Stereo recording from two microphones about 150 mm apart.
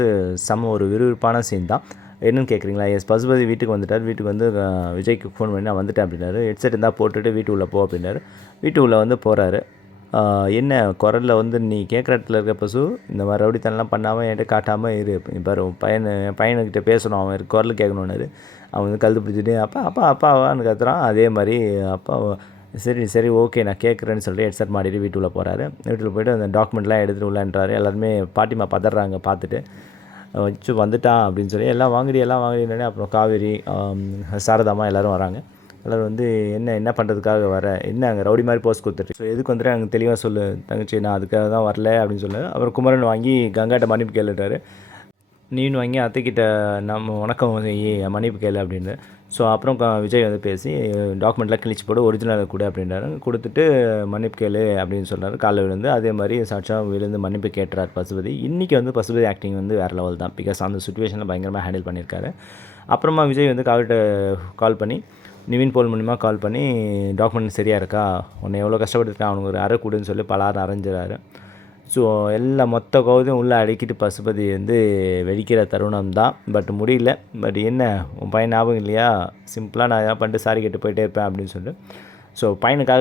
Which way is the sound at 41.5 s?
20° left (ahead or behind).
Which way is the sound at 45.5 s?
5° left (ahead or behind).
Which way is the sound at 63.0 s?
15° left (ahead or behind).